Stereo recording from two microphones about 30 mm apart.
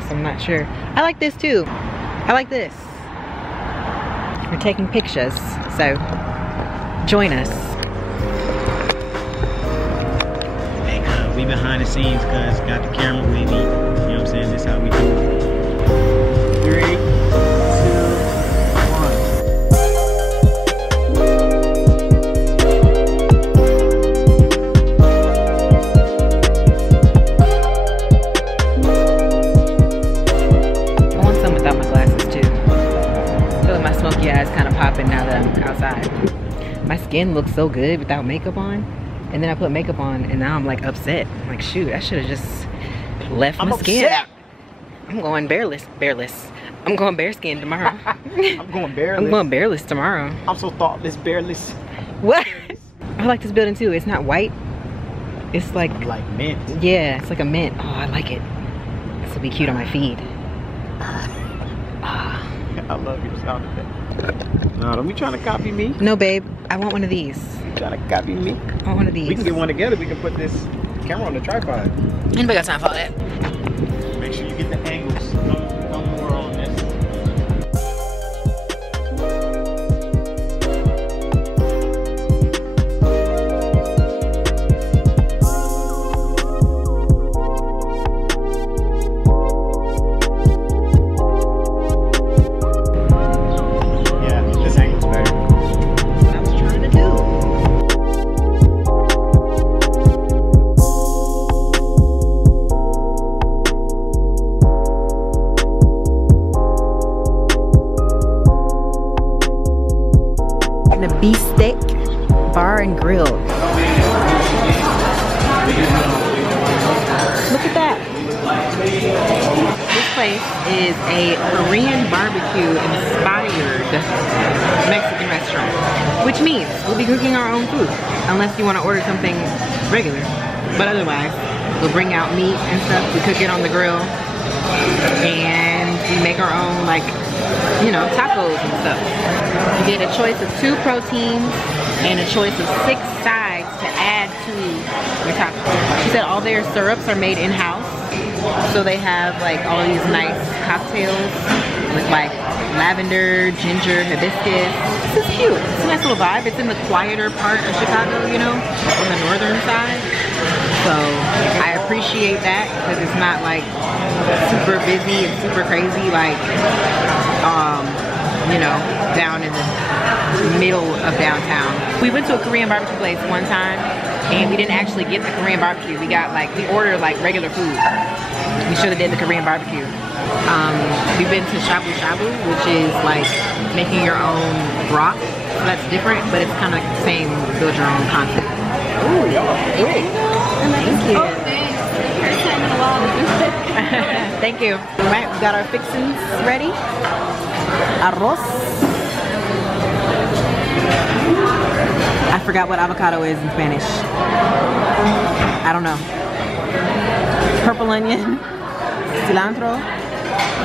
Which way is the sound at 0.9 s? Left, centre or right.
Centre.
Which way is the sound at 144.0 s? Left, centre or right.
Centre.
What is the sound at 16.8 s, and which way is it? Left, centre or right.
Music, centre.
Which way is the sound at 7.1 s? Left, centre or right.
Centre.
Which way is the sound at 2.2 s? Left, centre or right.
Centre.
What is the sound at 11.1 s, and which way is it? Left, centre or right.
Speech, centre.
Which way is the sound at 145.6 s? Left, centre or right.
Centre.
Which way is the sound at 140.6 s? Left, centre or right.
Centre.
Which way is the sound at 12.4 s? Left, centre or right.
Centre.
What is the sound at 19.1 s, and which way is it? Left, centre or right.
Music, centre.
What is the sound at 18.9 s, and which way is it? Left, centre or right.
Music, centre.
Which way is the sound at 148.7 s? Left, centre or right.
Centre.